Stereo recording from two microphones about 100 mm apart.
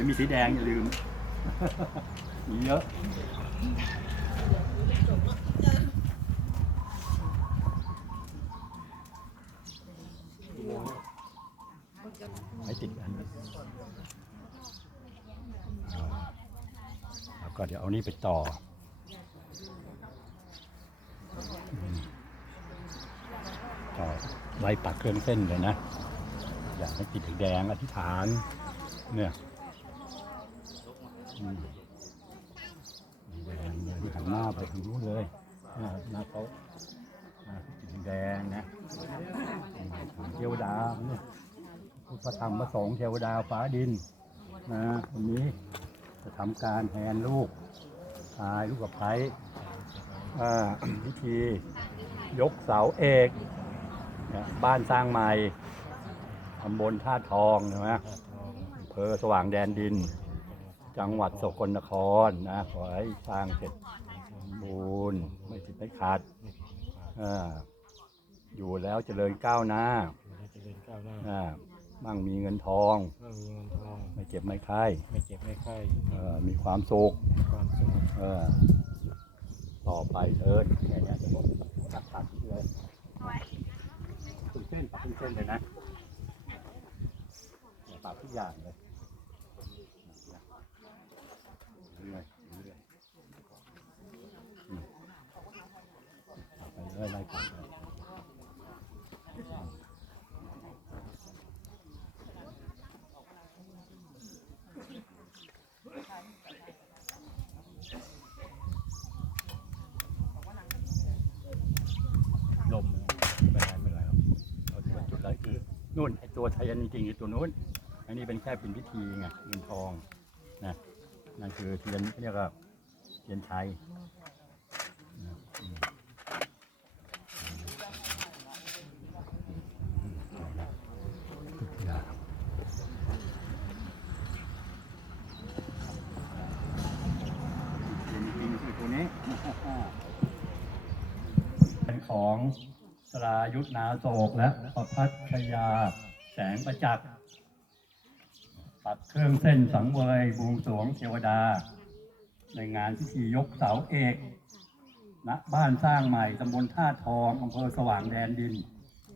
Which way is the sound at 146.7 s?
15° right (ahead or behind).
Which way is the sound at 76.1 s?
30° right (ahead or behind).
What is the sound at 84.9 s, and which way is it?
Speech, 60° left (ahead or behind).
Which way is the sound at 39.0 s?
35° left (ahead or behind).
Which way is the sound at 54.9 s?
20° right (ahead or behind).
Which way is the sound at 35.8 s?
30° left (ahead or behind).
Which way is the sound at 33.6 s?
60° left (ahead or behind).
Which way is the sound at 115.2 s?
15° left (ahead or behind).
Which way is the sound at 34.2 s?
45° left (ahead or behind).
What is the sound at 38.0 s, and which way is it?
Speech, 5° left (ahead or behind).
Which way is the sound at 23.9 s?
15° left (ahead or behind).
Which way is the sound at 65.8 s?
25° right (ahead or behind).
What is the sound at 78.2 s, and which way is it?
Speech, 35° right (ahead or behind).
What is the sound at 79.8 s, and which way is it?
Speech, 40° right (ahead or behind).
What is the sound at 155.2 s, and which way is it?
Speech, 30° right (ahead or behind).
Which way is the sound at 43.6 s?
10° right (ahead or behind).